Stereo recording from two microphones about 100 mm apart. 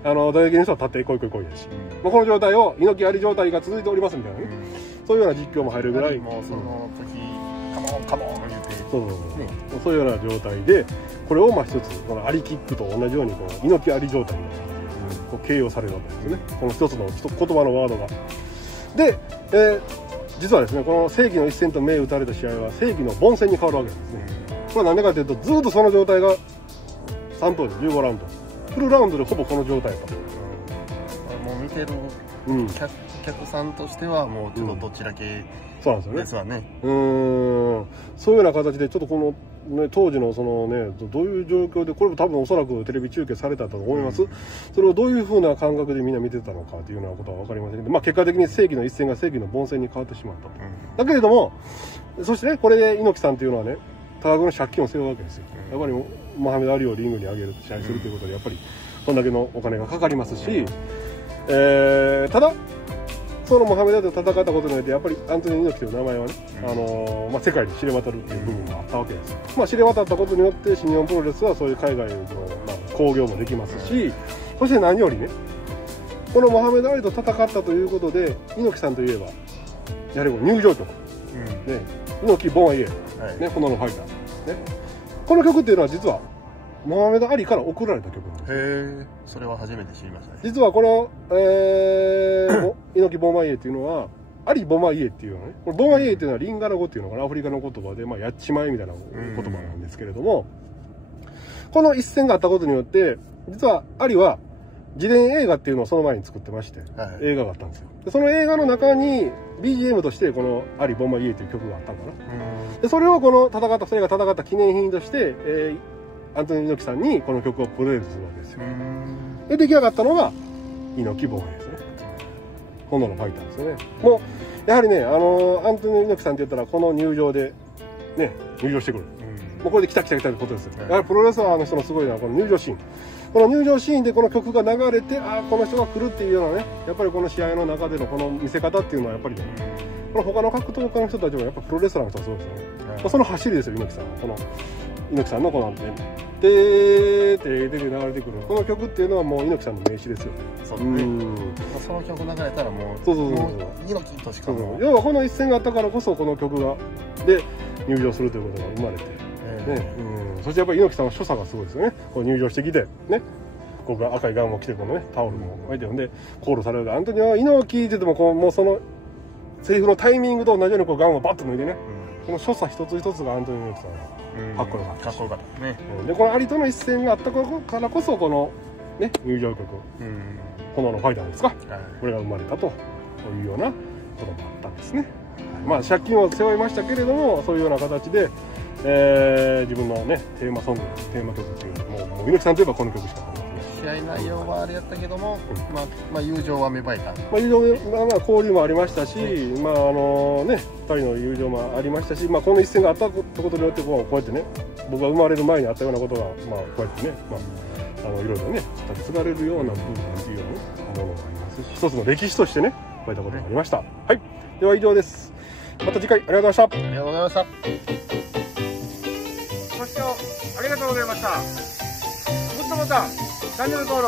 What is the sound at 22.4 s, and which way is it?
Speech, 45° left (ahead or behind).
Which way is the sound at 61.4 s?
50° left (ahead or behind).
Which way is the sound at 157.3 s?
40° left (ahead or behind).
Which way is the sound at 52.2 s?
45° left (ahead or behind).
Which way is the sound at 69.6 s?
40° left (ahead or behind).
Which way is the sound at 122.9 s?
35° left (ahead or behind).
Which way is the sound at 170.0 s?
40° left (ahead or behind).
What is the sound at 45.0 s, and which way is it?
Music, 55° left (ahead or behind).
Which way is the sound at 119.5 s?
40° left (ahead or behind).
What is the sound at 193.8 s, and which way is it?
Speech, 20° right (ahead or behind).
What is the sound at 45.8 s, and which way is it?
Speech, 40° left (ahead or behind).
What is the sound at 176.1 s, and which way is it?
A man's voice, 50° left (ahead or behind).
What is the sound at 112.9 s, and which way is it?
Speech, 45° left (ahead or behind).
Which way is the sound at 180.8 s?
40° left (ahead or behind).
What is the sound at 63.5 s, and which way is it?
Speech, 35° left (ahead or behind).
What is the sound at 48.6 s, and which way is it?
Speech, 35° left (ahead or behind).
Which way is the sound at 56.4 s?
40° left (ahead or behind).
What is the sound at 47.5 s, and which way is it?
Music, 40° left (ahead or behind).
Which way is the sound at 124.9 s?
40° left (ahead or behind).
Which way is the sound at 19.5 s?
30° left (ahead or behind).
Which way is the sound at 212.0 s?
40° left (ahead or behind).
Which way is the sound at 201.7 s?
40° left (ahead or behind).